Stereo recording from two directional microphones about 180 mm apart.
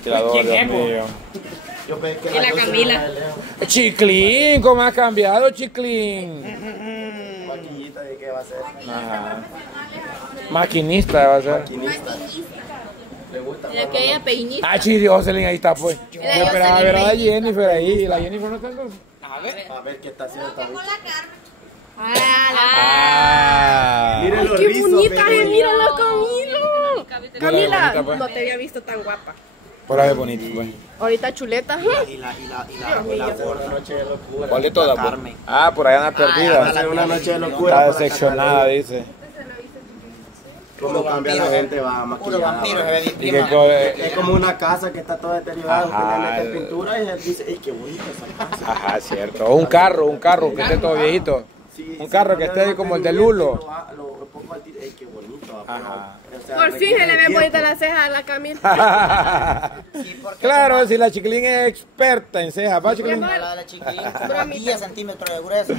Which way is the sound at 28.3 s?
60° left (ahead or behind).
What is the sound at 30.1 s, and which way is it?
A man's voice, 35° left (ahead or behind).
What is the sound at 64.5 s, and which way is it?
Speech, 30° left (ahead or behind).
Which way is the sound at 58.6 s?
15° right (ahead or behind).